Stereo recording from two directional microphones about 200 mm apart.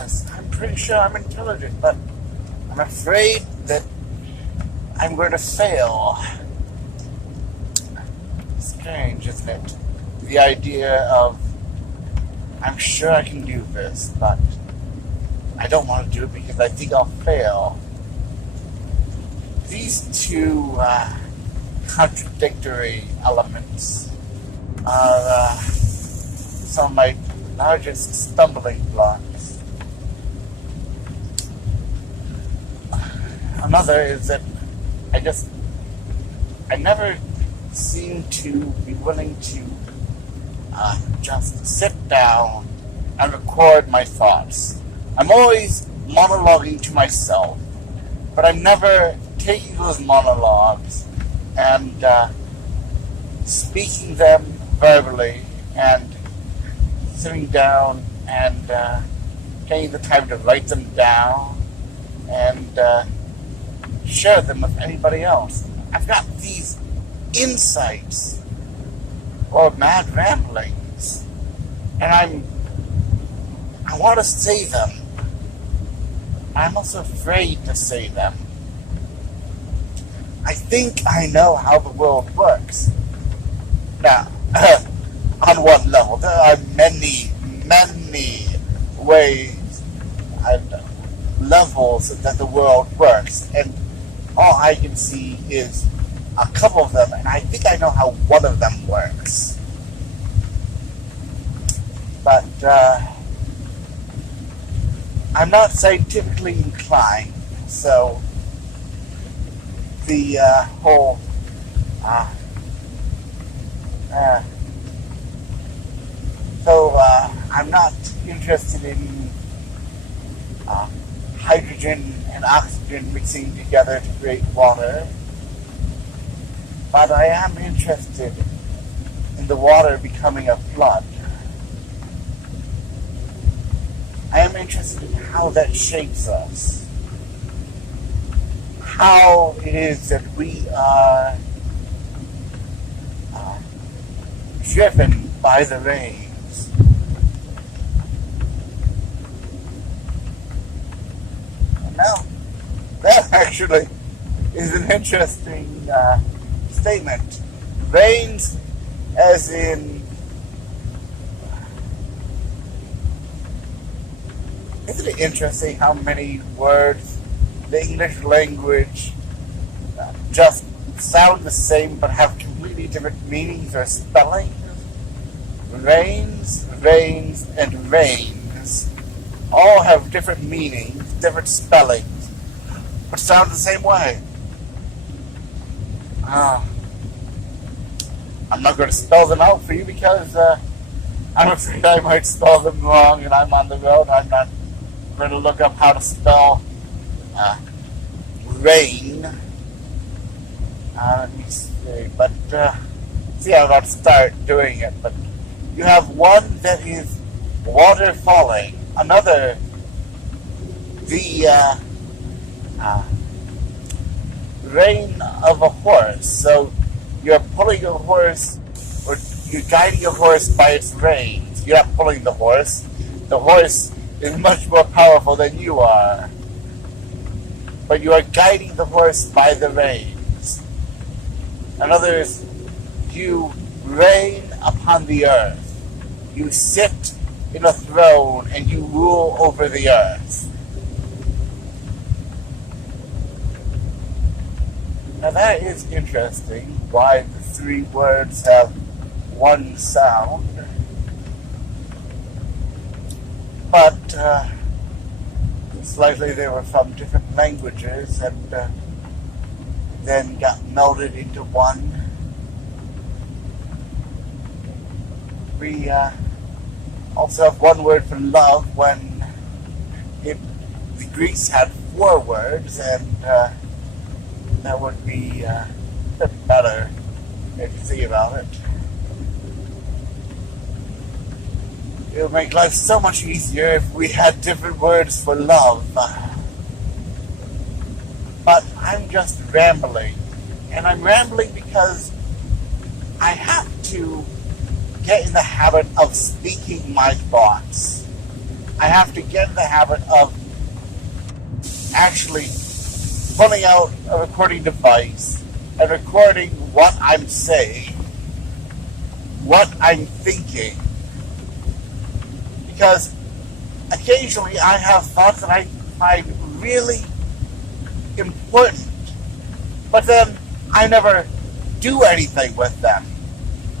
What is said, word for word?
I'm pretty sure I'm intelligent, but I'm afraid that I'm going to fail. Strange, isn't it? The idea of, I'm sure I can do this, but I don't want to do it because I think I'll fail. These two uh, contradictory elements are uh, some of my largest stumbling blocks. Another is that I just, I never seem to be willing to uh, just sit down and record my thoughts. I'm always monologuing to myself, but I'm never taking those monologues and uh, speaking them verbally and sitting down and uh, taking the time to write them down and uh, share them with anybody else. I've got these insights or mad ramblings, and I'm I want to say them. I'm also afraid to say them. I think I know how the world works. Now, on one level, there are many, many ways and levels that the world works, and all I can see is a couple of them, and I think I know how one of them works. But uh, I'm not scientifically inclined, so the uh, whole uh, uh, so uh, I'm not interested in uh, hydrogen and oxygen mixing together to create water, but I am interested in the water becoming a flood. I am interested in how that shapes us, how it is that we are uh, driven by the rains. And now, that actually is an interesting uh, statement. Rains, as in, isn't it interesting how many words the English language uh, just sound the same but have completely different meanings or spellings? Rains, rains, and rains. all have different meanings, different spellings, but sound the same way. Uh, I'm not going to spell them out for you because uh, I'm afraid I might spell them wrong, and I'm on the road. I'm not going to look up how to spell uh, rain. Uh, let me see, but uh, see, I'm about to start doing it. But you have one that is water falling, another the uh, uh, rein of a horse. So you're pulling a horse, or you're guiding a horse by its reins. You're not pulling the horse. The horse is much more powerful than you are. But you are guiding the horse by the reins. In other words, you reign upon the earth. You sit in a throne and you rule over the earth. Now that is interesting, why the three words have one sound. But uh, it's likely they were from different languages and uh, then got melded into one. We uh, also have one word for love when it, the Greeks had four words, and uh, that would be uh, a bit better if you think about it. It would make life so much easier if we had different words for love. But I'm just rambling. And I'm rambling because I have to get in the habit of speaking my thoughts. I have to get in the habit of actually pulling out a recording device and recording what I'm saying, what I'm thinking. Because occasionally I have thoughts that I find really important, but then I never do anything with them.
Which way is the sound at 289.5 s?
40° right (ahead or behind).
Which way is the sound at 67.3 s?
40° right (ahead or behind).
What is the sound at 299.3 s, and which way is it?
Speech, 40° right (ahead or behind).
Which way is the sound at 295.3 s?
40° right (ahead or behind).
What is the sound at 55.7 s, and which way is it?
A man's voice, 45° right (ahead or behind).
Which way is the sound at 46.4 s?
40° right (ahead or behind).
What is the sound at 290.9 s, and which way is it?
Speech, 40° right (ahead or behind).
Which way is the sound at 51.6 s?
40° right (ahead or behind).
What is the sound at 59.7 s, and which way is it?
A man's voice, 40° right (ahead or behind).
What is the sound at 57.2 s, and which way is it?
Speech, 40° right (ahead or behind).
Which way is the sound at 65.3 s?
40° right (ahead or behind).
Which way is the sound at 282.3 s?
40° right (ahead or behind).